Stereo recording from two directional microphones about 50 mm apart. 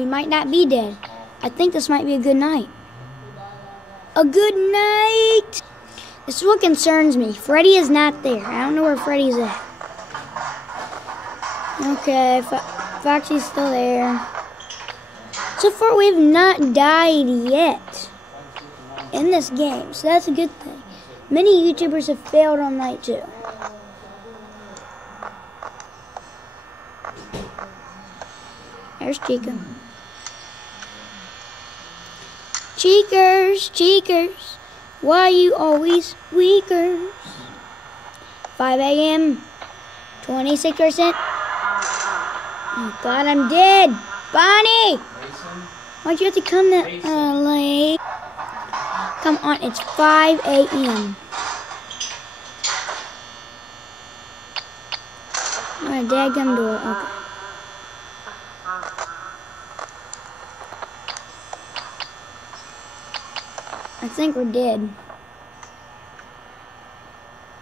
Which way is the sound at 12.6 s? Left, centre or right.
Right.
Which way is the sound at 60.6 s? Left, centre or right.
Right.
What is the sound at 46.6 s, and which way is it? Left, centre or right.
A child's voice, centre.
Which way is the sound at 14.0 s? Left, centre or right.
Right.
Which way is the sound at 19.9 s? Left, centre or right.
Right.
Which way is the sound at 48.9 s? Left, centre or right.
Centre.